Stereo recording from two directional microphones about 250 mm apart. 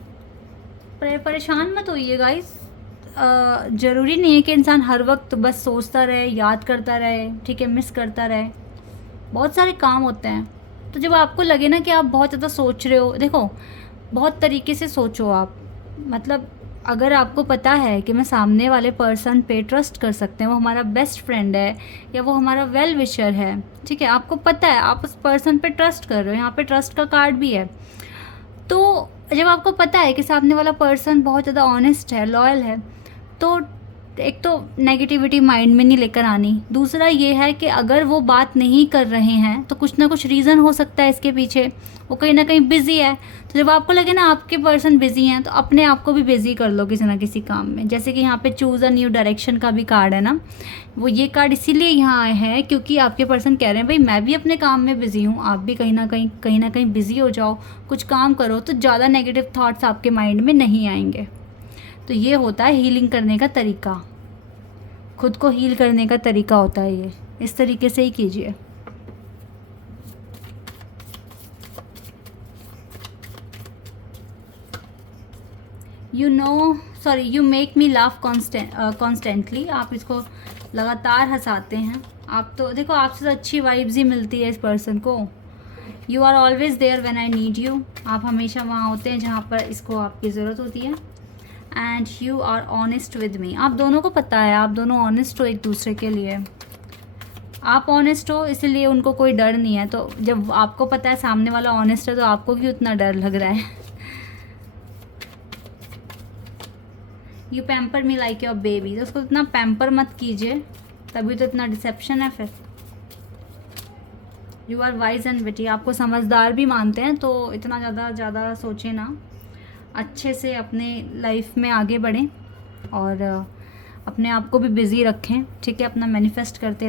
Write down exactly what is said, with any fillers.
परेशान मत होइए गाइस, ज़रूरी नहीं है कि इंसान हर वक्त बस सोचता रहे, याद करता रहे, ठीक है, मिस करता रहे। बहुत सारे काम होते हैं। तो जब आपको लगे ना कि आप बहुत ज़्यादा सोच रहे हो, देखो बहुत तरीके से सोचो आप। मतलब अगर आपको पता है कि मैं सामने वाले पर्सन पे ट्रस्ट कर सकते हैं, वो हमारा बेस्ट फ्रेंड है या वो हमारा वेल विशर है, ठीक है, आपको पता है आप उस पर्सन पे ट्रस्ट कर रहे हो, यहाँ पे ट्रस्ट का कार्ड भी है। तो जब आपको पता है कि सामने वाला पर्सन बहुत ज़्यादा ऑनेस्ट है, लॉयल है, तो एक तो नेगेटिविटी माइंड में नहीं लेकर आनी। दूसरा ये है कि अगर वो बात नहीं कर रहे हैं तो कुछ ना कुछ रीज़न हो सकता है इसके पीछे, वो कहीं ना कहीं बिज़ी है। तो जब आपको लगे ना आपके पर्सन बिज़ी हैं, तो अपने आप को भी बिज़ी कर लो किसी ना किसी काम में। जैसे कि यहाँ पे चूज़ अ न्यू डायरेक्शन का भी कार्ड है ना, वो ये कार्ड इसीलिए यहाँ है क्योंकि आपके पर्सन कह रहे हैं भाई मैं भी अपने काम में बिज़ी हूँ, आप भी कहीं ना कहीं कहीं ना कहीं बिज़ी हो जाओ, कुछ काम करो, तो ज़्यादा नेगेटिव थाट्स आपके माइंड में नहीं आएंगे। तो ये होता है हीलिंग करने का तरीका, खुद को हील करने का तरीका होता है ये, इस तरीके से ही कीजिए। You know sorry you make me laugh constant constantly, आप इसको लगातार हंसाते हैं। आप तो देखो आपसे अच्छी वाइब्स ही मिलती है इस पर्सन को। You are always there when I need you, आप हमेशा वहाँ होते हैं जहाँ पर इसको आपकी ज़रूरत होती है। And you are honest with me, आप दोनों को पता है आप दोनों ऑनेस्ट हो एक दूसरे के लिए, आप ऑनेस्ट हो इसलिए उनको कोई डर नहीं है। तो जब आपको पता है सामने वाला ऑनेस्ट है तो आपको क्यों उतना डर लग रहा है। You pamper me like your baby, तो उसको इतना पैम्पर मत कीजिए, तभी तो इतना डिसेप्शन है फिर। You are wise and witty, आपको समझदार भी मानते हैं, तो इतना ज़्यादा ज़्यादा सोचें ना, अच्छे से अपने लाइफ में आगे बढ़ें और अपने आप को भी बिज़ी रखें, ठीक है, अपना मैनिफेस्ट करते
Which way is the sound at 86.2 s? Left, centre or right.
Left.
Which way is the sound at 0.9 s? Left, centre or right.
Left.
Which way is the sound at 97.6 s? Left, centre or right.
Left.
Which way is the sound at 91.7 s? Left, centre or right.
Left.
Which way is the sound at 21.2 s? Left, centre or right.
Left.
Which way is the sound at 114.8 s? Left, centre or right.
Left.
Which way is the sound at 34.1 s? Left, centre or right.
Left.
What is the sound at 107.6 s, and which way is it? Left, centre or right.
A woman's voice, left.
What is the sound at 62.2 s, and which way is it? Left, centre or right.
A woman's voice, left.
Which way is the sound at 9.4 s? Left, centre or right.
Left.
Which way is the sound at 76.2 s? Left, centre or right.
Left.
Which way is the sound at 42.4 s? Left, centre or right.
Left.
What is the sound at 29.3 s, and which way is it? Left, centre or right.
A woman's voice, left.